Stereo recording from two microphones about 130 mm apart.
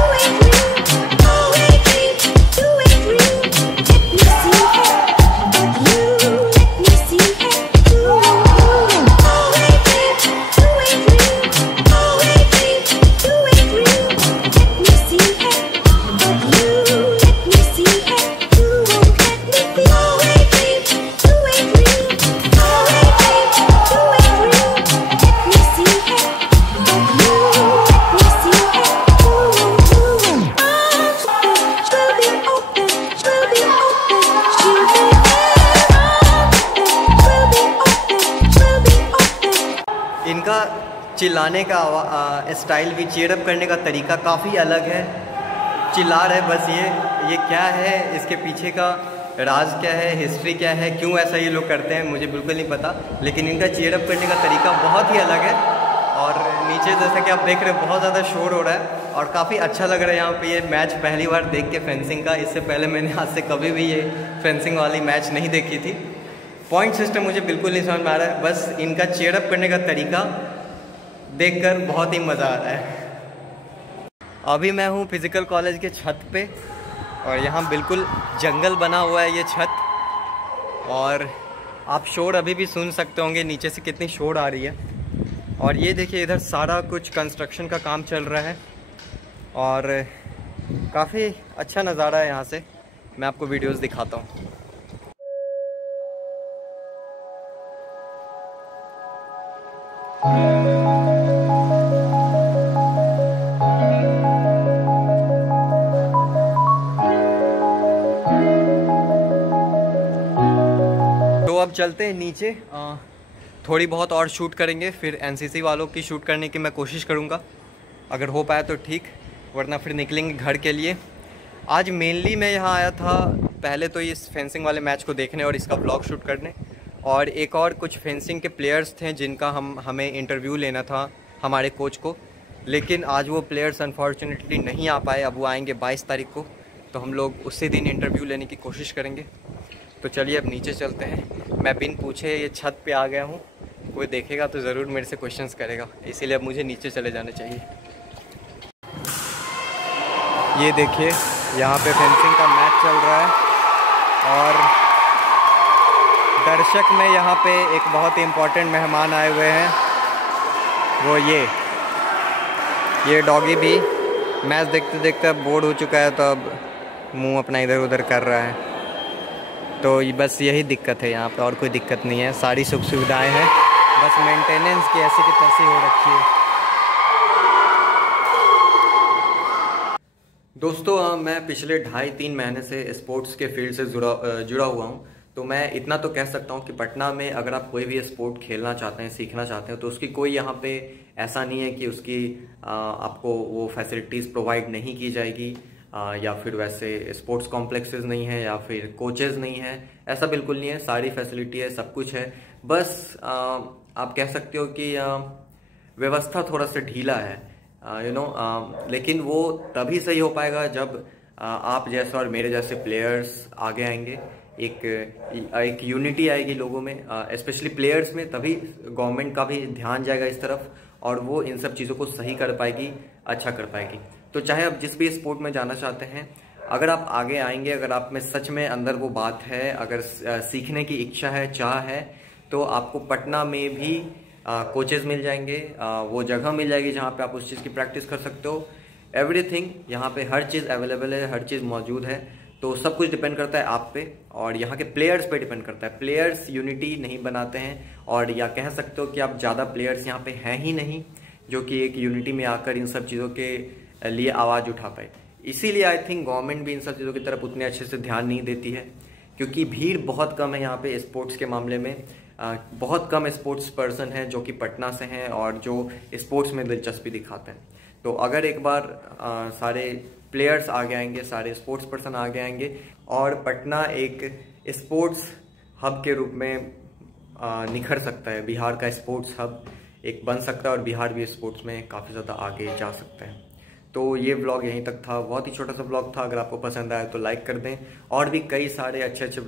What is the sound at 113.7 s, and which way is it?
Speech, centre (ahead or behind).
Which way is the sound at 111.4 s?
5° right (ahead or behind).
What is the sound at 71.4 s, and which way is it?
A man's voice, 5° right (ahead or behind).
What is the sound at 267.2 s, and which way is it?
A man's voice, 15° right (ahead or behind).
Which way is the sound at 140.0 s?
15° right (ahead or behind).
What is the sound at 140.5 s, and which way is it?
Speech, centre (ahead or behind).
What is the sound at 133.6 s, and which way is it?
Speech, 15° right (ahead or behind).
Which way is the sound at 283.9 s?
15° right (ahead or behind).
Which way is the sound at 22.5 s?
Centre (ahead or behind).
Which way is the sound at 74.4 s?
Centre (ahead or behind).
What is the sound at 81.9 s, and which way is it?
Speech, 15° right (ahead or behind).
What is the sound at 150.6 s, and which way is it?
Speech, 5° right (ahead or behind).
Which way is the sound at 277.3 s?
15° right (ahead or behind).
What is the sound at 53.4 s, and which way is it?
A man's voice, 10° right (ahead or behind).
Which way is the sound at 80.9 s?
5° right (ahead or behind).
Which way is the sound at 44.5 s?
10° right (ahead or behind).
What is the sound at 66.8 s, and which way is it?
A man's voice, 5° right (ahead or behind).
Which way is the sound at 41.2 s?
5° right (ahead or behind).